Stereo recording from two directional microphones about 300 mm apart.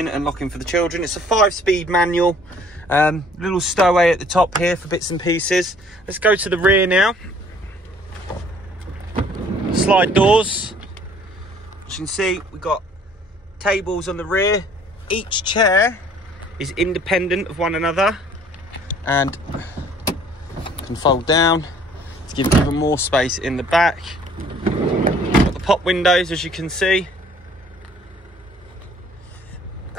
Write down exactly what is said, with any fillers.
and locking for the children. It's a five-speed manual. Um, little stowaway at the top here for bits and pieces. Let's go to the rear now. Slide doors. As you can see, we've got tables on the rear. Each chair is independent of one another and can fold down to give even more space in the back. Got the pop windows, as you can see.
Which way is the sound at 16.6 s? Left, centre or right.
Centre.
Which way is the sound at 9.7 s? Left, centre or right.
Centre.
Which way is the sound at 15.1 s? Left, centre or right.
Centre.